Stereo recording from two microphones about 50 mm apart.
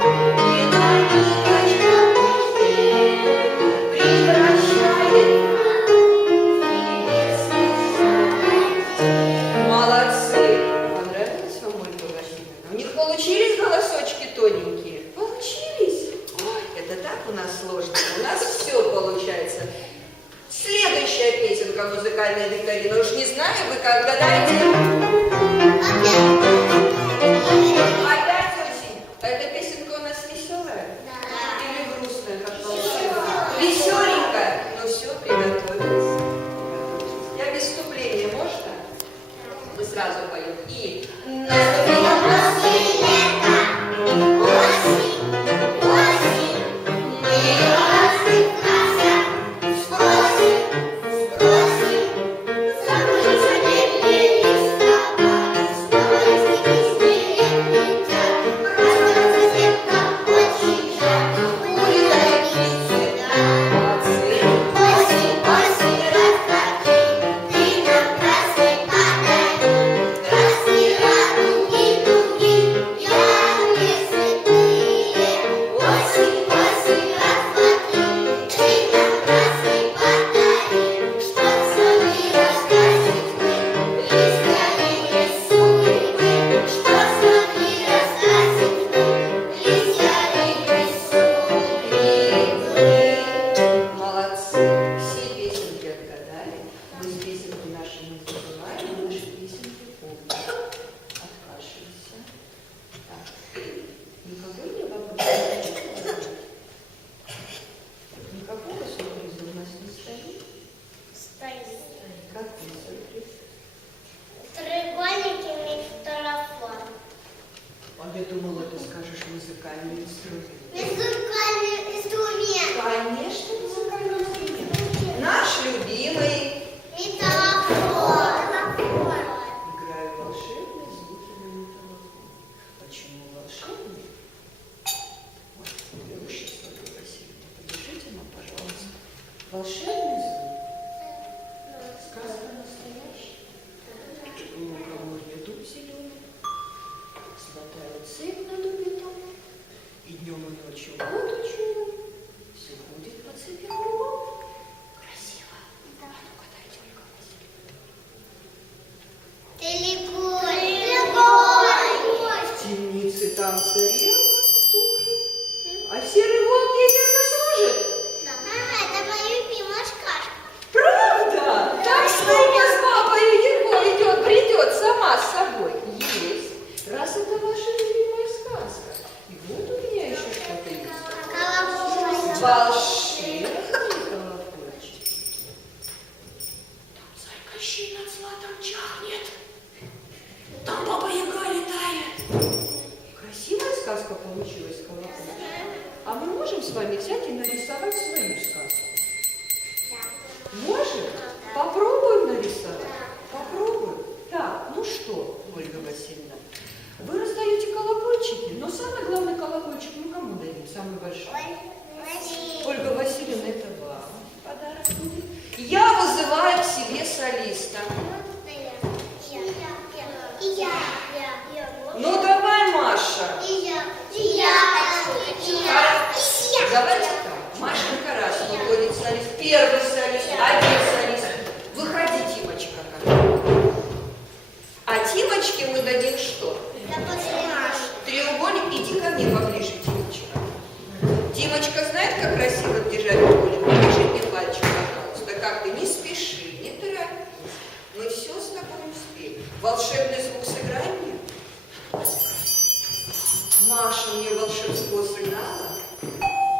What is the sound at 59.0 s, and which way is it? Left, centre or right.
Music, centre.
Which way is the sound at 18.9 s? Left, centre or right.
Centre.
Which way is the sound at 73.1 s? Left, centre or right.
Centre.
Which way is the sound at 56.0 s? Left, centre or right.
Centre.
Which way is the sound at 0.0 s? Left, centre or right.
Centre.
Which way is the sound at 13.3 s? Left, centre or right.
Centre.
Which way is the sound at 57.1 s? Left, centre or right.
Centre.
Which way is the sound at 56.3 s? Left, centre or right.
Centre.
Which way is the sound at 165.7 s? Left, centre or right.
Centre.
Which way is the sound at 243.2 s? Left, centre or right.
Centre.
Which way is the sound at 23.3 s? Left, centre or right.
Left.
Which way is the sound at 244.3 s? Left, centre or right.
Centre.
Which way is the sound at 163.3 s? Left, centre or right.
Centre.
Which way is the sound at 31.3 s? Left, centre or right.
Centre.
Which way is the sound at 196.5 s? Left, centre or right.
Centre.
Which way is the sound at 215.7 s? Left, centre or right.
Centre.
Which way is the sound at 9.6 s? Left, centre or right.
Centre.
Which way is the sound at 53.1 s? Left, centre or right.
Centre.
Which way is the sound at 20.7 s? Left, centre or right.
Centre.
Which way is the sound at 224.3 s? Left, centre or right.
Centre.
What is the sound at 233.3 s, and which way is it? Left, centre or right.
Music, centre.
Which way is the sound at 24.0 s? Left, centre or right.
Centre.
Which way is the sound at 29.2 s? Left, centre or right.
Centre.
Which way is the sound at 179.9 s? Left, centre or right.
Centre.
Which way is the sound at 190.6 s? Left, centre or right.
Centre.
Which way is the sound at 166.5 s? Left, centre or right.
Centre.